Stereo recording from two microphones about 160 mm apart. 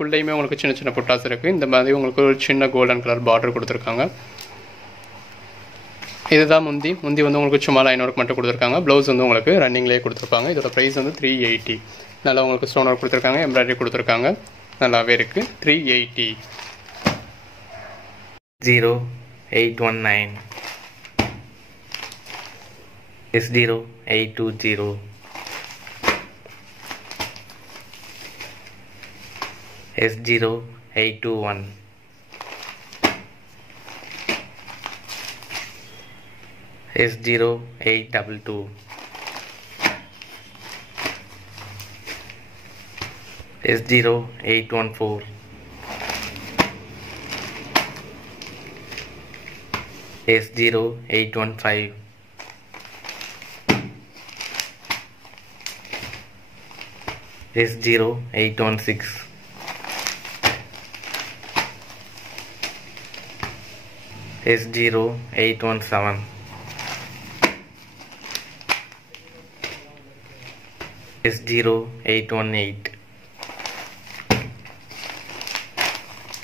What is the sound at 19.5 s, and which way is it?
Speech, 10° left (ahead or behind).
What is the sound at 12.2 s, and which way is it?
Speech, 30° left (ahead or behind).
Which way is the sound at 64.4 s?
15° left (ahead or behind).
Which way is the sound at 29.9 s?
15° left (ahead or behind).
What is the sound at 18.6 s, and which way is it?
Speech, 15° left (ahead or behind).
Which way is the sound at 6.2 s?
Centre (ahead or behind).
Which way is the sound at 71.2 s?
15° left (ahead or behind).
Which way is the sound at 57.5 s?
15° left (ahead or behind).